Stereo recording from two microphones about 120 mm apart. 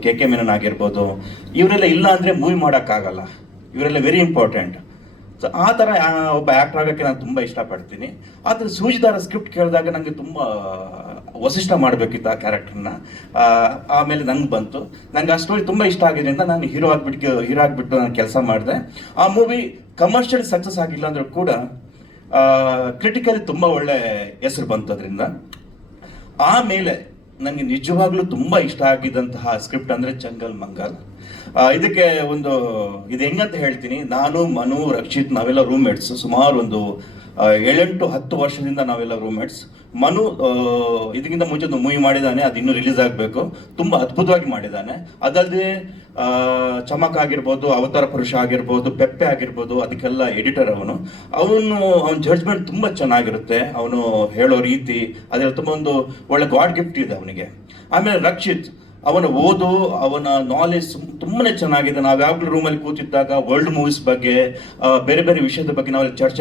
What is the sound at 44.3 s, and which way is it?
A man's voice, 50° left (ahead or behind).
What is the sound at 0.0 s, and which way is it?
Speech, 50° left (ahead or behind).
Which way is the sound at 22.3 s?
50° left (ahead or behind).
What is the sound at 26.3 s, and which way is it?
A man's voice, 50° left (ahead or behind).